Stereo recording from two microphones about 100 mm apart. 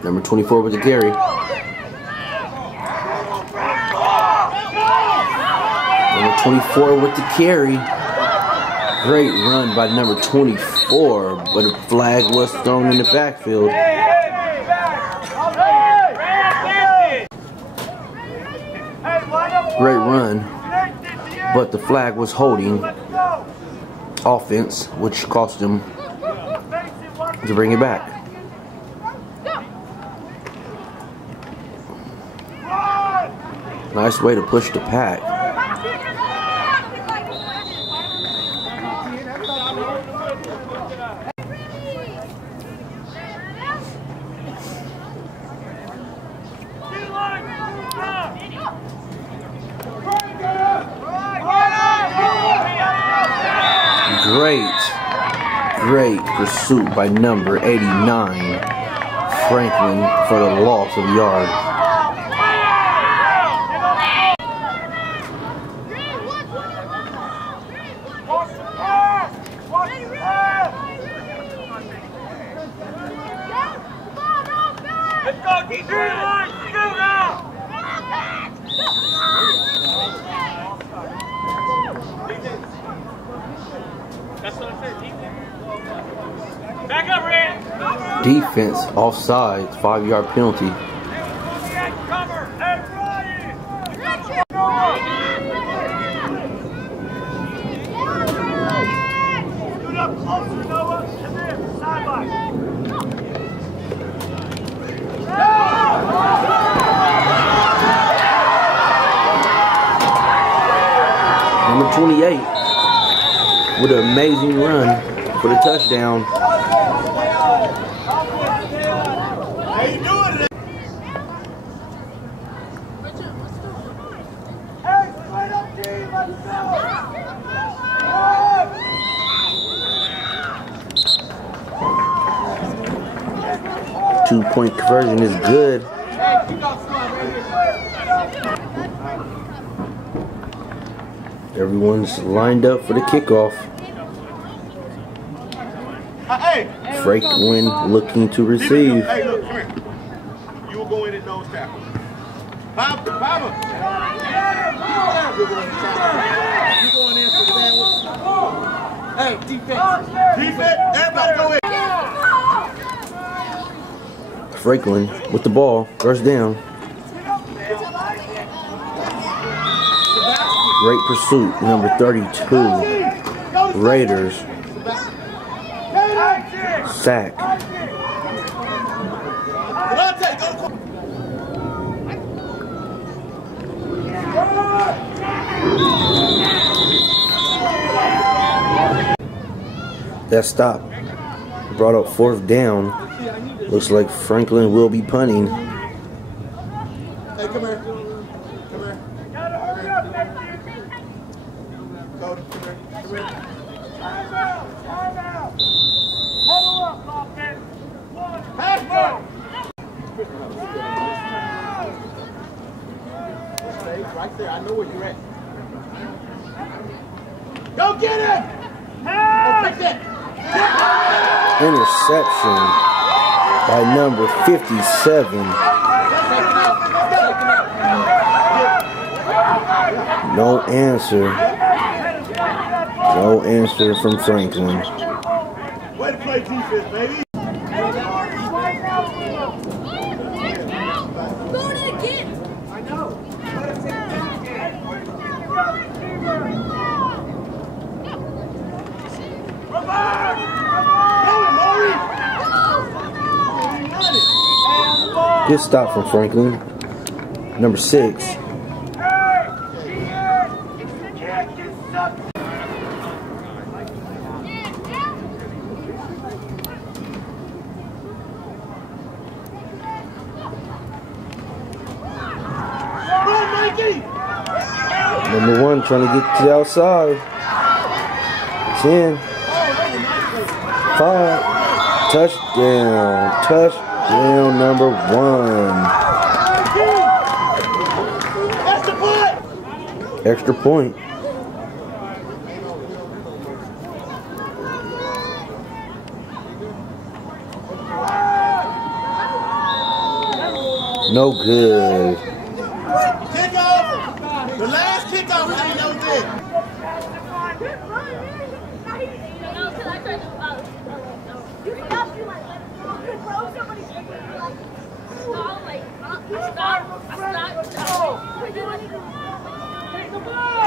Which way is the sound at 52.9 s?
Centre (ahead or behind).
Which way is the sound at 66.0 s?
Centre (ahead or behind).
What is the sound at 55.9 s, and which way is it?
Speech, 15° left (ahead or behind).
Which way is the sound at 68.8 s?
Centre (ahead or behind).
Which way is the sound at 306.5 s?
10° right (ahead or behind).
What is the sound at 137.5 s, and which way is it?
Run, 25° left (ahead or behind).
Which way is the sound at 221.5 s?
30° left (ahead or behind).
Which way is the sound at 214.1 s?
30° left (ahead or behind).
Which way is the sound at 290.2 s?
20° left (ahead or behind).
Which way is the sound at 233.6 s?
40° left (ahead or behind).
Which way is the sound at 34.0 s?
40° left (ahead or behind).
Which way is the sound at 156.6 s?
20° left (ahead or behind).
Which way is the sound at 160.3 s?
25° left (ahead or behind).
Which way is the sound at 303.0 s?
40° left (ahead or behind).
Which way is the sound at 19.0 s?
Centre (ahead or behind).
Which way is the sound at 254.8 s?
10° left (ahead or behind).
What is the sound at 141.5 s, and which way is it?
Speech, 25° left (ahead or behind).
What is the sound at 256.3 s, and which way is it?
Speech, 40° left (ahead or behind).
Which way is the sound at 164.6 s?
25° left (ahead or behind).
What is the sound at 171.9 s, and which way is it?
Speech, 30° left (ahead or behind).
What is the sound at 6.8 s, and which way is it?
Speech, 25° left (ahead or behind).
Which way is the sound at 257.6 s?
25° left (ahead or behind).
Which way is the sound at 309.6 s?
15° right (ahead or behind).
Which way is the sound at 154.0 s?
5° left (ahead or behind).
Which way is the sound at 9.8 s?
45° left (ahead or behind).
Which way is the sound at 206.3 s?
5° left (ahead or behind).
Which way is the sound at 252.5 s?
35° left (ahead or behind).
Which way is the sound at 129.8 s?
Centre (ahead or behind).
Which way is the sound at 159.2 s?
25° left (ahead or behind).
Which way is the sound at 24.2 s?
40° left (ahead or behind).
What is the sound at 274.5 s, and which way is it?
Run, 20° left (ahead or behind).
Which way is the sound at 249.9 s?
15° left (ahead or behind).